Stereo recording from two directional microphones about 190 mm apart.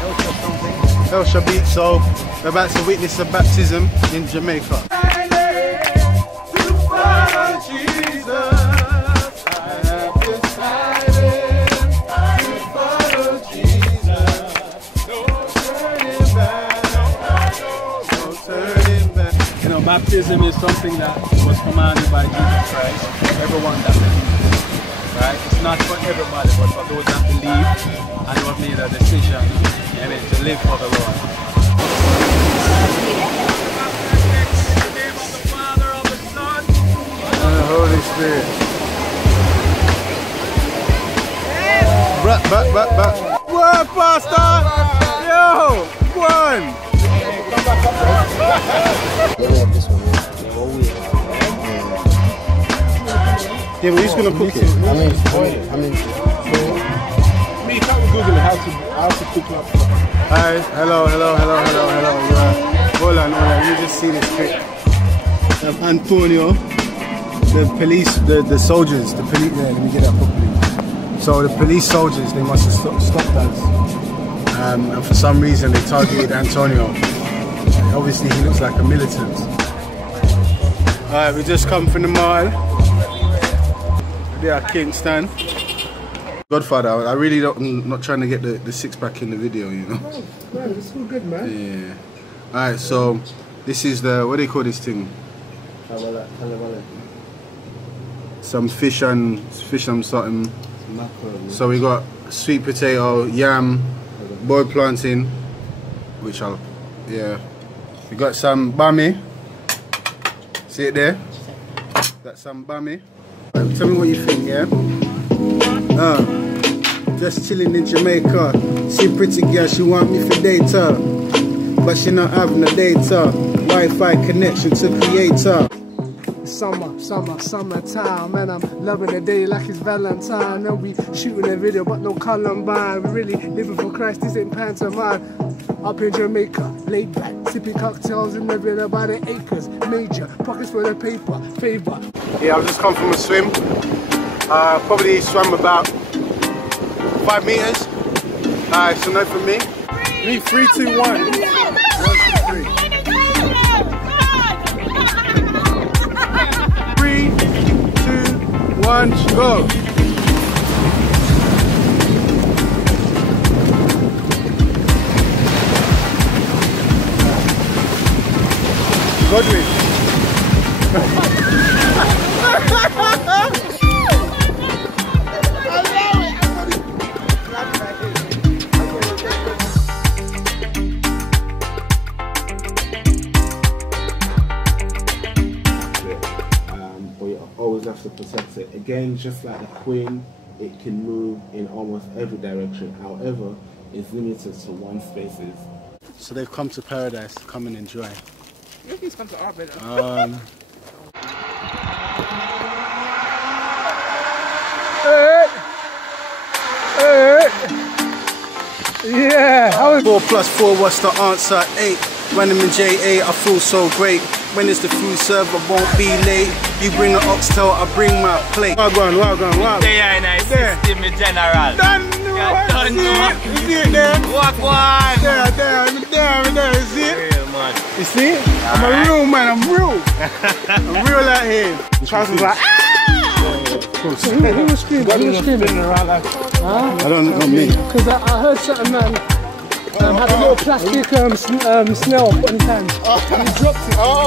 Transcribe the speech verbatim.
El Shabit, so we're about to witness a baptism in Jamaica. You know, baptism is something that was commanded by Jesus Christ for everyone that believes, right? It's not for everybody, but for those that believe and who have made a decision, I mean, to live for the Lord. In the name of the Father, of the Son, and the Holy Spirit. Back, back, back, back. What, Pastor? Yo, one. Yeah, but he's gonna cook it. I mean, I mean, me can't Google how to how to cook up. Hi, hello, hello, hello, hello, hello. Yeah. Hold on, hold on. Let me just see this quick. Um, Antonio, the police, the the soldiers, the police. Yeah, let me get that properly. So the police soldiers, they must have stopped, stopped us, um, and for some reason they targeted Antonio. Obviously, he looks like a militant. Alright, we just come from the mall. There, Kingston. Godfather, I really don't, I'm not trying to get the, the six pack in the video, you know. Oh, man, it's all good, man. Yeah. Alright, so this is the, what do you call this thing? Some fish and fish and something. Mackerel, so we got sweet potato, yam, boiled plantain, which I'll, yeah. We got some bami. See it there? Got some bami. Right, tell me what you think, yeah? Uh, just chilling in Jamaica. See pretty girl, she want me for data, but she not having the data. Wi-Fi connection to creator. Summer, summer, summertime, and I'm loving the day like it's Valentine. And we shooting a video, but no Columbine. We really living for Christ, this ain't pantomime. Up in Jamaica, laid back, sipping cocktails in the villa by the acres. Major, pockets for the paper, favor. Yeah, I've just come from a swim. Uh, probably swam about five meters. Alright, so no for me. Me, three, two, one. One, two, three. Three, two, one, go. Godwin. um, but you always have to protect it. Again, just like the Queen, it can move in almost every direction. However, it's limited to one spaces. So they've come to paradise to come and enjoy. You think it's come to our bed? Um. Hey! Hey! Yeah! How is four plus four, what's the answer? Eight. When I'm in J A, I feel so great. When it's the food served, I won't be late. You bring an oxtail, I bring my plate. Well gone, well gone, well gone. They are nice system in general. Done! Done! You see it there? Walk one! There, there, there, there, you see it? You see? All I'm right. a real man, I'm real. I'm real out here. Charles was like, ah! Who, who was screaming? Who was screaming around like, huh? I don't know me. Because I, I heard certain man um, had a little plastic um, sn um, snail put in his hand. And he dropped it. Oh.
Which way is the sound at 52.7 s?
Centre (ahead or behind).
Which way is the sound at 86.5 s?
5° left (ahead or behind).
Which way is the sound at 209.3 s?
15° left (ahead or behind).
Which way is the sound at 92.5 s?
Centre (ahead or behind).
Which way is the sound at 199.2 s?
50° left (ahead or behind).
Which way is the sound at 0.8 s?
5° left (ahead or behind).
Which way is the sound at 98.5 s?
15° right (ahead or behind).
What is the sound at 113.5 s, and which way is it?
Speech, 10° left (ahead or behind).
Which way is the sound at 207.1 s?
10° left (ahead or behind).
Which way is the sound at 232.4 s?
10° left (ahead or behind).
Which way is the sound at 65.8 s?
45° right (ahead or behind).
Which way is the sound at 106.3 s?
Centre (ahead or behind).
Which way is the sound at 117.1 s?
15° left (ahead or behind).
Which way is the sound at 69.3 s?
Centre (ahead or behind).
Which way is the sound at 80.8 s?
Centre (ahead or behind).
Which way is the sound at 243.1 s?
50° left (ahead or behind).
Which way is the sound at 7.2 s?
Centre (ahead or behind).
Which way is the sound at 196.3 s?
Centre (ahead or behind).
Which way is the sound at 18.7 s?
Centre (ahead or behind).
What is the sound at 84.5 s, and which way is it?
Speech, 10° right (ahead or behind).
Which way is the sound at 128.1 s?
20° left (ahead or behind).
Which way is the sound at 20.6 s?
Centre (ahead or behind).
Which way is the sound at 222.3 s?
5° right (ahead or behind).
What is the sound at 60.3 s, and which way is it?
Speech, centre (ahead or behind).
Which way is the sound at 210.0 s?
Centre (ahead or behind).